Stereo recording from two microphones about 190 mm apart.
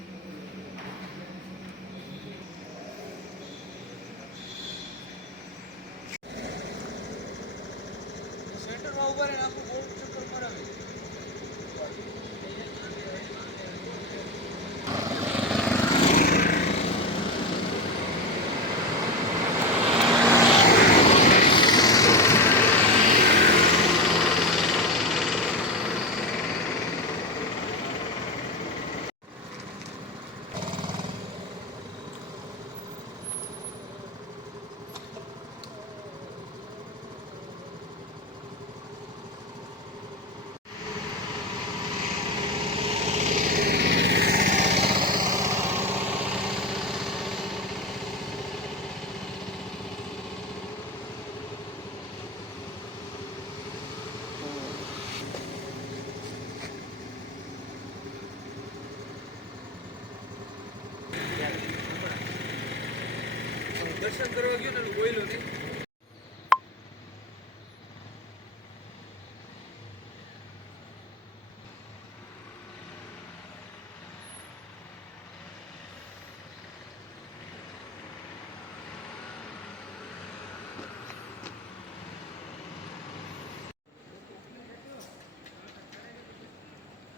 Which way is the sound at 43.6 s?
60° right (ahead or behind).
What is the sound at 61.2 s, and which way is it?
Vehicle, 65° right (ahead or behind).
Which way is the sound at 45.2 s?
15° right (ahead or behind).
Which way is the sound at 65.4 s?
60° right (ahead or behind).